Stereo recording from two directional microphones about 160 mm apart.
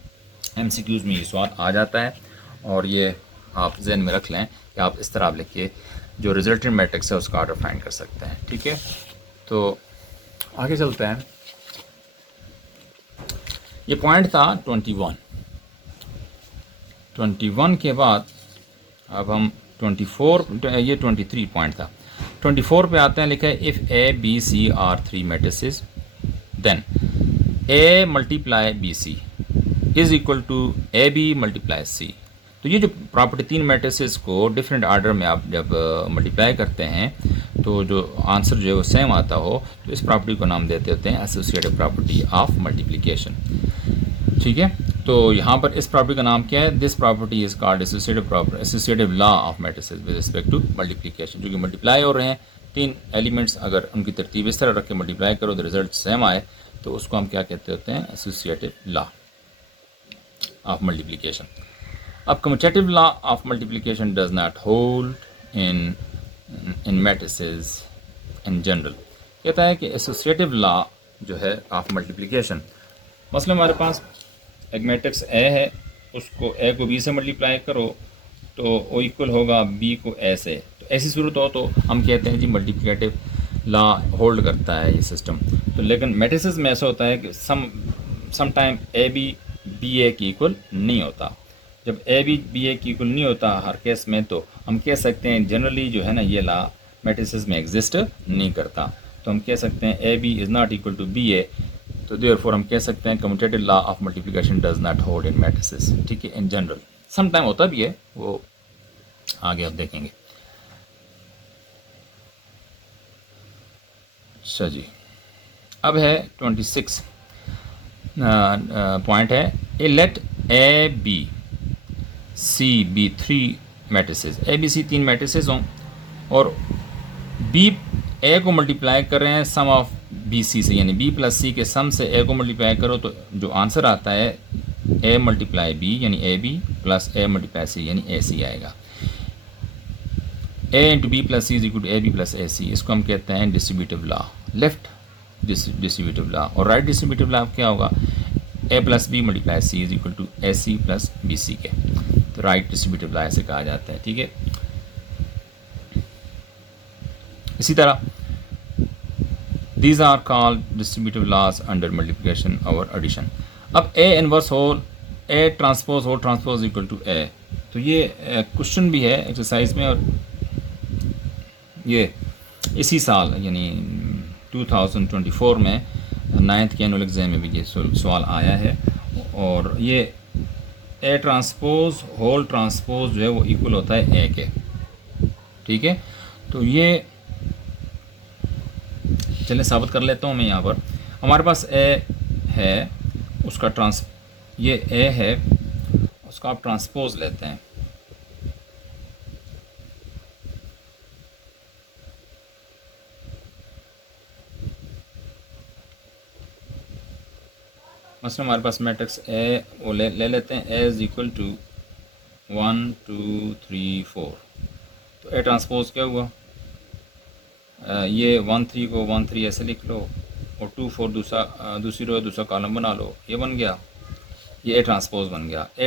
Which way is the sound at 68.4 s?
30° right (ahead or behind).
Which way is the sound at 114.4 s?
30° right (ahead or behind).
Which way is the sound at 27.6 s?
30° right (ahead or behind).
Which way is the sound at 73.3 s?
45° right (ahead or behind).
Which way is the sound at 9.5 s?
25° right (ahead or behind).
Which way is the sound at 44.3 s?
35° right (ahead or behind).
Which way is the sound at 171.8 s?
40° right (ahead or behind).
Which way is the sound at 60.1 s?
30° right (ahead or behind).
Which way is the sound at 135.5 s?
30° right (ahead or behind).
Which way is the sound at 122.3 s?
30° right (ahead or behind).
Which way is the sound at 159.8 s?
30° right (ahead or behind).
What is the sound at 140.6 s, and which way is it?
Speech, 30° right (ahead or behind).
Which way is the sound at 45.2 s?
35° right (ahead or behind).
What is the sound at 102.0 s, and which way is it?
A man's voice, 30° right (ahead or behind).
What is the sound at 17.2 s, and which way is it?
Speech, 35° right (ahead or behind).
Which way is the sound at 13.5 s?
30° right (ahead or behind).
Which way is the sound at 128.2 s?
30° right (ahead or behind).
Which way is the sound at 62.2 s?
30° right (ahead or behind).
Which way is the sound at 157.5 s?
30° right (ahead or behind).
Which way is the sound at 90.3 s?
40° right (ahead or behind).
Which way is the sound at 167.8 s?
45° right (ahead or behind).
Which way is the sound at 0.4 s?
35° right (ahead or behind).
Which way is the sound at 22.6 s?
35° right (ahead or behind).